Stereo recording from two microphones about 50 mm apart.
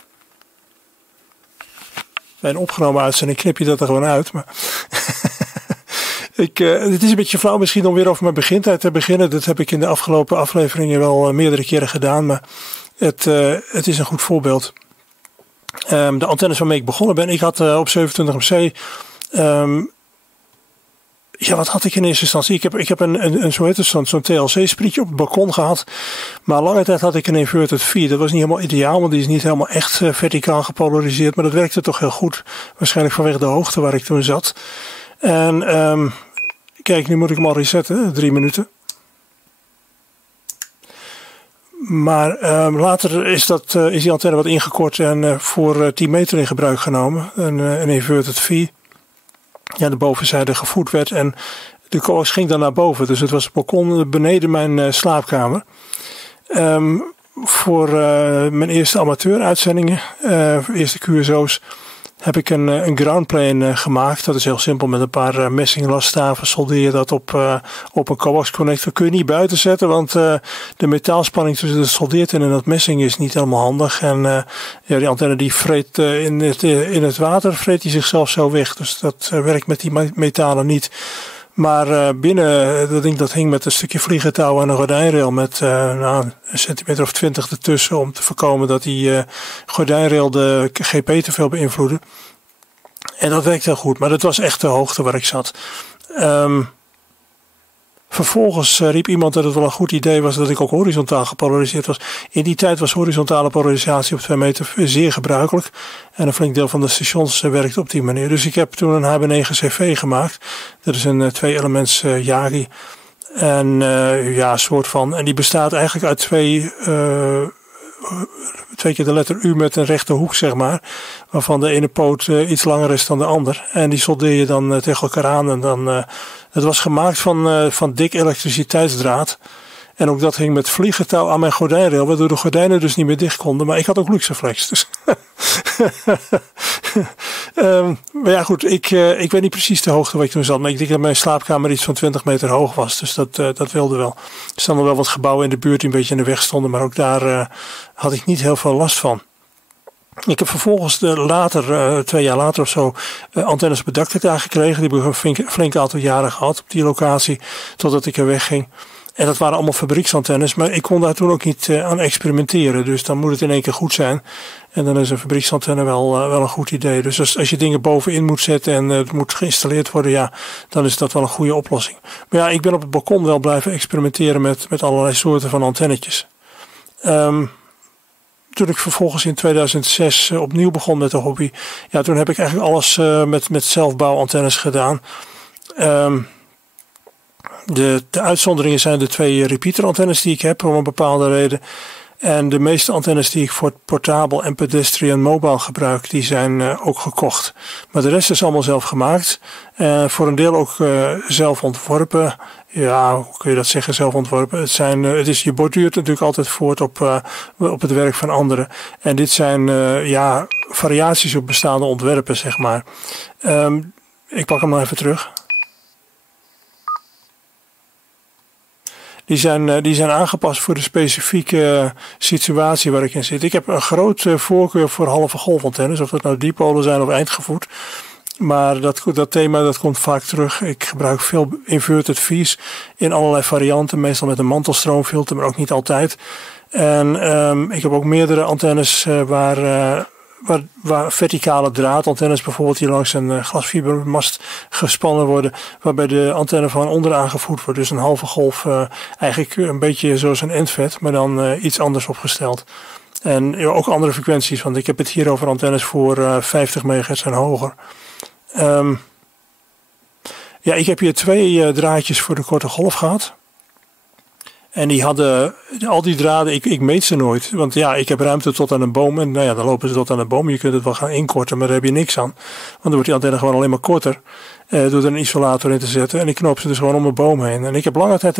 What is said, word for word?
Bij een opgenomen uitzending knip je dat er gewoon uit. Maar ik, uh, het is een beetje flauw misschien om weer over mijn begintijd te beginnen. Dat heb ik in de afgelopen afleveringen wel uh, meerdere keren gedaan. Maar het, uh, het is een goed voorbeeld. Um, de antennes waarmee ik begonnen ben. Ik had uh, op zevenentwintig M C... Um, ja, wat had ik in eerste instantie? Ik heb, ik heb een, een, een zo heet het, zo'n, zo'n T L C-sprietje op het balkon gehad. Maar lange tijd had ik een inverted vier. Dat was niet helemaal ideaal, want die is niet helemaal echt uh, verticaal gepolariseerd. Maar dat werkte toch heel goed. Waarschijnlijk vanwege de hoogte waar ik toen zat. En um, kijk, nu moet ik hem al resetten. Drie minuten. Maar um, later is, dat, uh, is die antenne wat ingekort en uh, voor uh, tien meter in gebruik genomen. Een, uh, een inverted vier. Ja, de bovenzijde gevoed werd en de koos ging dan naar boven. Dus het was het balkon beneden mijn uh, slaapkamer. Um, voor uh, mijn eerste amateuruitzendingen, uh, eerste Q S O's, heb ik een, een ground plane uh, gemaakt. Dat is heel simpel, met een paar uh, messinglasstaven soldeer je dat op, uh, op een coax connector. Kun je niet buiten zetten, want uh, de metaalspanning tussen de soldeertin en dat messing is niet helemaal handig. En uh, ja, die antenne die vreet uh, in, het, uh, in het water, vreet die zichzelf zo weg. Dus dat uh, werkt met die metalen niet. Maar uh, binnen, dat ding dat hing met een stukje vliegentouw en een gordijnrail met uh, nou, een centimeter of twintig ertussen om te voorkomen dat die uh, gordijnrail de G P te veel beïnvloedde. En dat werkte heel goed, maar dat was echt de hoogte waar ik zat. Um, vervolgens uh, riep iemand dat het wel een goed idee was dat ik ook horizontaal gepolariseerd was. In die tijd was horizontale polarisatie op twee meter zeer gebruikelijk. En een flink deel van de stations uh, werkte op die manier. Dus ik heb toen een H B negen C V gemaakt. Dat is een uh, twee elements uh, Yagi. En uh, ja, soort van. En die bestaat eigenlijk uit twee... Uh, twee keer de letter U met een rechte hoek, zeg maar. Waarvan de ene poot uh, iets langer is dan de ander. En die soldeer je dan uh, tegen elkaar aan. En dan, uh, het was gemaakt van, uh, van dik elektriciteitsdraad. En ook dat hing met vliegentouw aan mijn gordijnrail. Waardoor de gordijnen dus niet meer dicht konden. Maar ik had ook Luxaflex. Dus um, maar ja goed, ik, uh, ik weet niet precies de hoogte waar ik toen zat. Maar ik denk dat mijn slaapkamer iets van twintig meter hoog was. Dus dat, uh, dat wilde wel. Er stonden wel wat gebouwen in de buurt die een beetje in de weg stonden. Maar ook daar uh, had ik niet heel veel last van. Ik heb vervolgens de later, uh, twee jaar later of zo, uh, antennes op het dakterrein gekregen. Die heb ik een flink, flink aantal jaren gehad op die locatie. Totdat ik er wegging. En dat waren allemaal fabrieksantennes, maar ik kon daar toen ook niet uh, aan experimenteren. Dus dan moet het in één keer goed zijn. En dan is een fabrieksantenne wel, uh, wel een goed idee. Dus als, als je dingen bovenin moet zetten en uh, het moet geïnstalleerd worden, ja, dan is dat wel een goede oplossing. Maar ja, ik ben op het balkon wel blijven experimenteren met, met allerlei soorten van antennetjes. Um, Toen ik vervolgens in tweeduizend zes uh, opnieuw begon met de hobby, ja, toen heb ik eigenlijk alles uh, met, met zelfbouwantennes gedaan. Um, De, de uitzonderingen zijn de twee repeaterantennes die ik heb om een bepaalde reden. En de meeste antennes die ik voor portabel en pedestrian mobile gebruik, die zijn uh, ook gekocht. Maar de rest is allemaal zelf gemaakt. En voor een deel ook uh, zelf ontworpen. Ja, hoe kun je dat zeggen, zelf ontworpen? Het zijn, uh, het is, je borduurt natuurlijk altijd voort op, uh, op het werk van anderen. En dit zijn uh, ja, variaties op bestaande ontwerpen, zeg maar. Um, ik pak hem maar even terug. Die zijn, die zijn aangepast voor de specifieke situatie waar ik in zit. Ik heb een grote voorkeur voor halve golfantennes. Of dat nou dipolen zijn of eindgevoed. Maar dat, dat thema dat komt vaak terug. Ik gebruik veel inverted V's in allerlei varianten. Meestal met een mantelstroomfilter, maar ook niet altijd. En um, ik heb ook meerdere antennes uh, waar... Uh, Waar, waar verticale draadantennes bijvoorbeeld hier langs een uh, glasfibermast gespannen worden, waarbij de antenne van onderaan gevoed wordt. Dus een halve golf, uh, eigenlijk een beetje zoals een endvet, maar dan uh, iets anders opgesteld. En ja, ook andere frequenties, want ik heb het hier over antennes voor uh, vijftig megahertz en hoger. Um, ja, ik heb hier twee uh, draadjes voor de korte golf gehad. En die hadden, al die draden, ik, ik meet ze nooit. Want ja, ik heb ruimte tot aan een boom. En nou ja, dan lopen ze tot aan een boom. Je kunt het wel gaan inkorten, maar daar heb je niks aan. Want dan wordt die antenne gewoon alleen maar korter. Eh, door er een isolator in te zetten. En ik knoop ze dus gewoon om een boom heen. En ik heb lange tijd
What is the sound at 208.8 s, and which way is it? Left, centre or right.
Speech, centre.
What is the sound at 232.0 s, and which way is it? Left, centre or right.
Speech, centre.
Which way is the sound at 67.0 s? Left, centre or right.
Left.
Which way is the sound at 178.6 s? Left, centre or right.
Centre.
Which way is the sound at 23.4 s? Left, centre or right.
Centre.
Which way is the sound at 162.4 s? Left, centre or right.
Centre.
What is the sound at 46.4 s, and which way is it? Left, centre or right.
Speech, centre.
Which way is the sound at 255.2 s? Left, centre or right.
Centre.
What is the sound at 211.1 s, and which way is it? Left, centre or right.
Speech, centre.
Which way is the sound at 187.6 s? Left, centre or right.
Centre.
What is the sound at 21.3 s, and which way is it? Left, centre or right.
Speech, centre.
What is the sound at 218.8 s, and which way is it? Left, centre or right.
Speech, centre.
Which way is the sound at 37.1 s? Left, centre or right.
Left.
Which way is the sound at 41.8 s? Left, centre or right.
Centre.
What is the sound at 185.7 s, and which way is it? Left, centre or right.
Speech, centre.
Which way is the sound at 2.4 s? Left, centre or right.
Centre.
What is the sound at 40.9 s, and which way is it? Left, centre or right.
Sniff, centre.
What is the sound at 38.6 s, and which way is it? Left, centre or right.
Speech, left.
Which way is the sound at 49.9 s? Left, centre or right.
Centre.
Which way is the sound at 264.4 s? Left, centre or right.
Centre.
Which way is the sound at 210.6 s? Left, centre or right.
Centre.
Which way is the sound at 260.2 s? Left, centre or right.
Centre.